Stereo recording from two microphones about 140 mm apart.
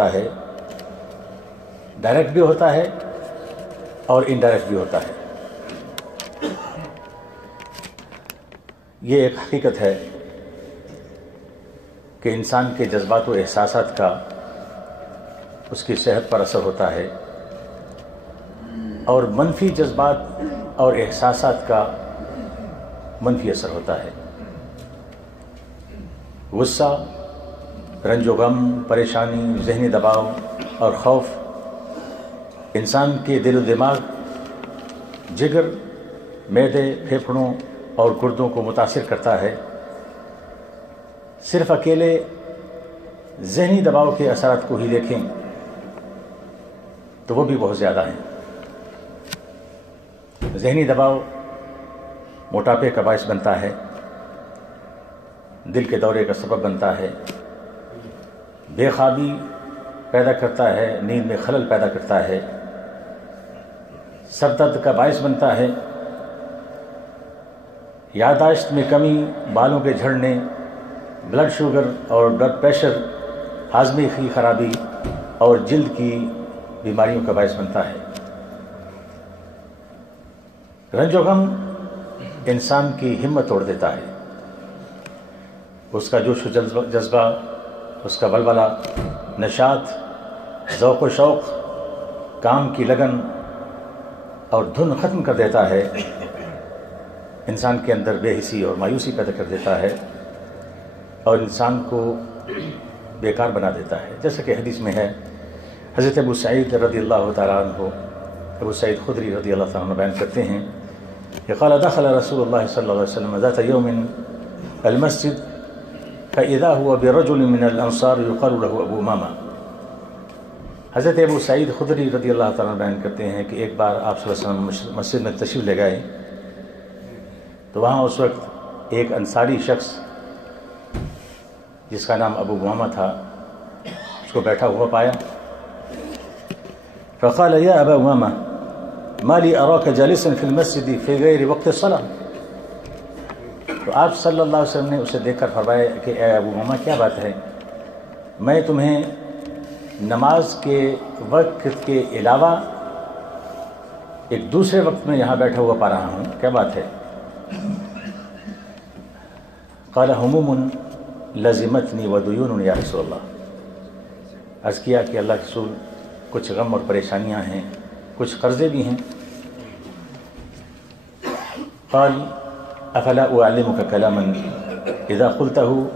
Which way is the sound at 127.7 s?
10° right (ahead or behind).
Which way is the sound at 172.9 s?
10° right (ahead or behind).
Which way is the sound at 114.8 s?
15° right (ahead or behind).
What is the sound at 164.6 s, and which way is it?
A man's voice, 10° right (ahead or behind).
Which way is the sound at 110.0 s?
15° right (ahead or behind).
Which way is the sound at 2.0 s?
15° right (ahead or behind).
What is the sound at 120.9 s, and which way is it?
A man's voice, 10° right (ahead or behind).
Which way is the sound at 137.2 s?
15° right (ahead or behind).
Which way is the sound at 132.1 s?
10° right (ahead or behind).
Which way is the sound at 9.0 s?
15° right (ahead or behind).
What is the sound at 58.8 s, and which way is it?
A man's voice, 15° right (ahead or behind).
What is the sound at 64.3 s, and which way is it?
A man's voice, 15° right (ahead or behind).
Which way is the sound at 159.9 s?
10° right (ahead or behind).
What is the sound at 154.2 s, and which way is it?
A man's voice, 10° right (ahead or behind).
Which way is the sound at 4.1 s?
15° right (ahead or behind).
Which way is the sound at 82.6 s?
10° right (ahead or behind).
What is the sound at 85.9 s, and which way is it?
A man's voice, 10° right (ahead or behind).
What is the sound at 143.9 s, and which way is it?
Speech, 15° right (ahead or behind).